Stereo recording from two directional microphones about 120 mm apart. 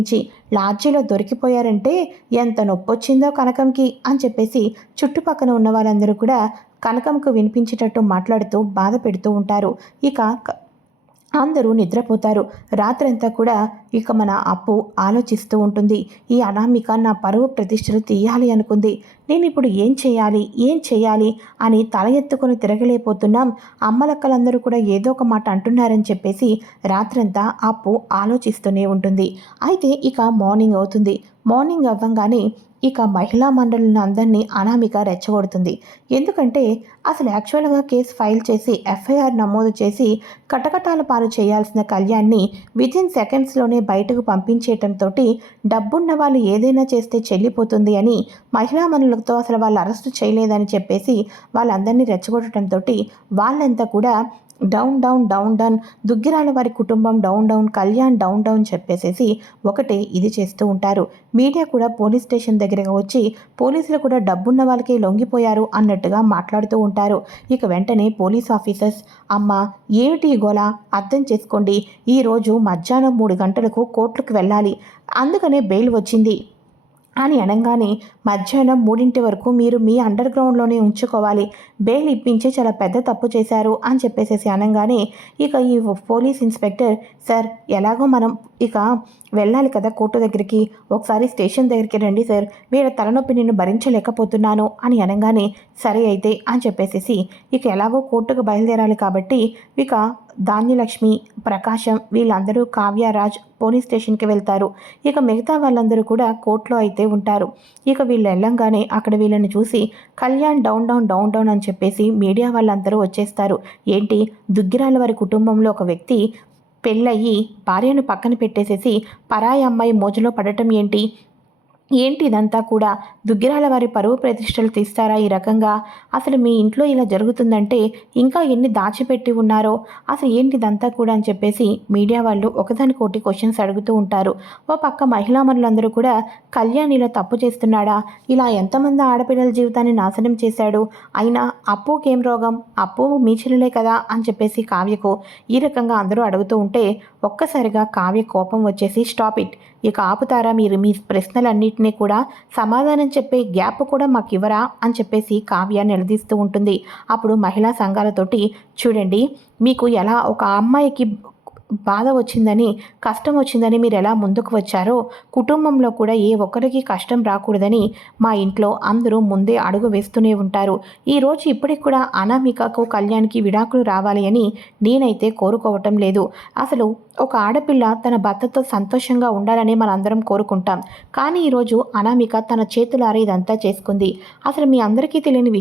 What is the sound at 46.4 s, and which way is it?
A woman's voice, 30° right (ahead or behind).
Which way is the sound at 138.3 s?
40° right (ahead or behind).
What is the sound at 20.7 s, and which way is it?
Speech, 30° right (ahead or behind).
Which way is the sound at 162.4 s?
Centre (ahead or behind).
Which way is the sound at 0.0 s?
30° right (ahead or behind).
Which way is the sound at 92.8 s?
25° right (ahead or behind).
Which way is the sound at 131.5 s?
Centre (ahead or behind).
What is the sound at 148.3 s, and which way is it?
Speech, 20° right (ahead or behind).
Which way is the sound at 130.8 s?
20° right (ahead or behind).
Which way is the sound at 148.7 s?
5° right (ahead or behind).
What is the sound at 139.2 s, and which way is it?
Speech, 25° right (ahead or behind).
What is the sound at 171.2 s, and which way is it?
Speech, 25° right (ahead or behind).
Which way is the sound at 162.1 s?
Centre (ahead or behind).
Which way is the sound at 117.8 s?
5° right (ahead or behind).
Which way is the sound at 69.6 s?
30° right (ahead or behind).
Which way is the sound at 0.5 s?
45° right (ahead or behind).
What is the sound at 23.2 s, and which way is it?
Speech, 35° right (ahead or behind).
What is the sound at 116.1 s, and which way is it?
Speech, 15° right (ahead or behind).